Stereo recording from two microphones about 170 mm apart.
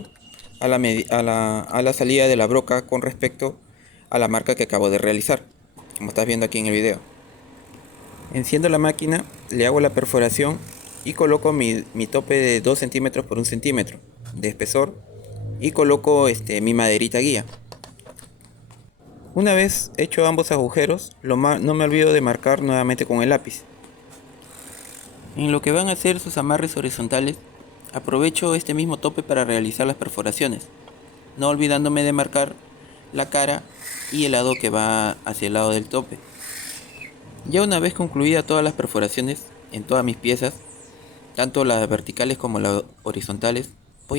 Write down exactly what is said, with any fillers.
a la, a la, a la salida de la broca con respecto a la marca que acabo de realizar, como estás viendo aquí en el video. Enciendo la máquina, le hago la perforación y coloco mi, mi tope de dos centímetros por un centímetro de espesor y coloco este, mi maderita guía. Una vez hecho ambos agujeros, lo no me olvido de marcar nuevamente con el lápiz. En lo que van a hacer sus amarres horizontales, aprovecho este mismo tope para realizar las perforaciones, no olvidándome de marcar la cara y el lado que va hacia el lado del tope. Ya una vez concluidas todas las perforaciones en todas mis piezas, tanto las verticales como las horizontales,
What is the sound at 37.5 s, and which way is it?
Speech, 35° left (ahead or behind).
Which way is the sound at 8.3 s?
45° left (ahead or behind).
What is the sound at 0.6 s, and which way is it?
Speech, 40° left (ahead or behind).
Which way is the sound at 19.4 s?
45° left (ahead or behind).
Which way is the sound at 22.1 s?
45° left (ahead or behind).